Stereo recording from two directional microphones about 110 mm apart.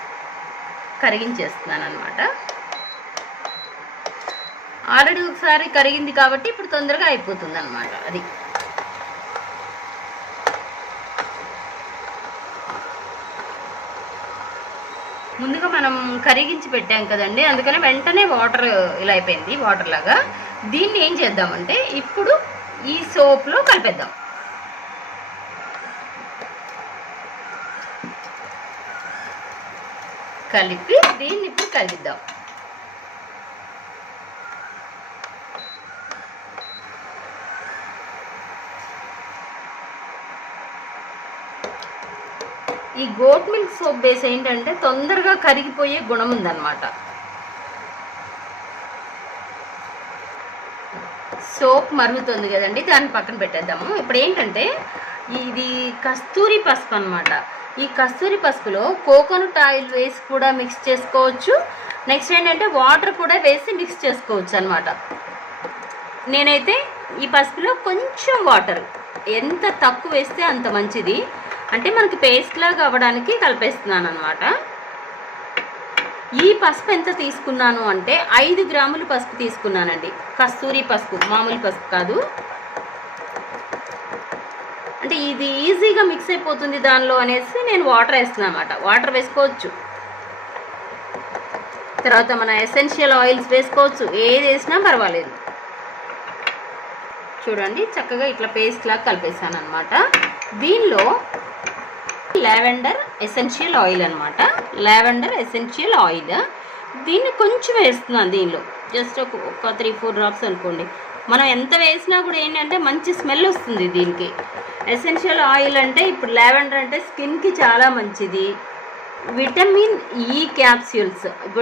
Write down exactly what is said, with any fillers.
కరిగించేస్తున్నాను అనమాట. ఆల్రెడీ ఒకసారి కరిగింది కాబట్టి ఇప్పుడు తొందరగా అయిపోతుంది అనమాట. అది ముందుగా మనం కరిగించి పెట్టాం కదండి, అందుకని వెంటనే వాటర్ ఇలా అయిపోయింది వాటర్ లాగా. దీన్ని ఏం చేద్దామంటే ఇప్పుడు ఈ సోప్లో కలిపేద్దాం. కలిపి దీన్ని ఇప్పుడు కలిపిద్దాం. ఈ గోట్ మిల్క్ సోప్ బేస్ ఏంటంటే తొందరగా కరిగిపోయే గుణం ఉందన్నమాట. సోప్ మరుగుతుంది కదండి, దాన్ని పక్కన పెట్టేద్దాము. ఇప్పుడు ఏంటంటే ఇది కస్తూరి పసుపు అనమాట. ఈ కస్తూరి పసుపులో కోకోనట్ ఆయిల్ వేసి కూడా మిక్స్ చేసుకోవచ్చు. నెక్స్ట్ ఏంటంటే వాటర్ కూడా వేసి మిక్స్ చేసుకోవచ్చు అనమాట. నేనైతే ఈ పసుపులో కొంచెం వాటర్, ఎంత తక్కువ వేస్తే అంత మంచిది, అంటే మనకి పేస్ట్ లాగా అవ్వడానికి కలిపేస్తున్నాను అనమాట. ఈ పసుపు ఎంత తీసుకున్నాను అంటే ఐదు గ్రాములు పసుపు తీసుకున్నానండి. కస్తూరి పసుపు, మామూలు పసుపు కాదు. అంటే ఇది ఈజీగా మిక్స్ అయిపోతుంది దానిలో అనేసి నేను వాటర్ వేస్తున్నాను అనమాట. వాటర్ వేసుకోవచ్చు, తర్వాత మన ఎసెన్షియల్ ఆయిల్స్ వేసుకోవచ్చు, ఏది వేసినా పర్వాలేదు. చూడండి చక్కగా ఇట్లా పేస్ట్ లాగా కలిపేసాను అనమాట. దీనిలో లావెండర్ ఎసెన్షియల్ ఆయిల్ అనమాట. లావెండర్ ఎసెన్షియల్ ఆయిల్ దీన్ని కొంచెం వేస్తున్నాను దీనిలో, జస్ట్ ఒక ఒక త్రీ ఫోర్ డ్రాప్స్ అనుకోండి. మనం ఎంత వేసినా కూడా ఏంటంటే మంచి స్మెల్ వస్తుంది దీనికి. ఎసెన్షియల్ ఆయిల్ అంటే ఇప్పుడు లావెండర్ అంటే స్కిన్కి చాలా మంచిది. Vitamin E capsules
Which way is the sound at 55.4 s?
30° left (ahead or behind).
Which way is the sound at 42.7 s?
20° left (ahead or behind).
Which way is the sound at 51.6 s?
20° left (ahead or behind).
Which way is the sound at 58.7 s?
40° left (ahead or behind).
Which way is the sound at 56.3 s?
50° left (ahead or behind).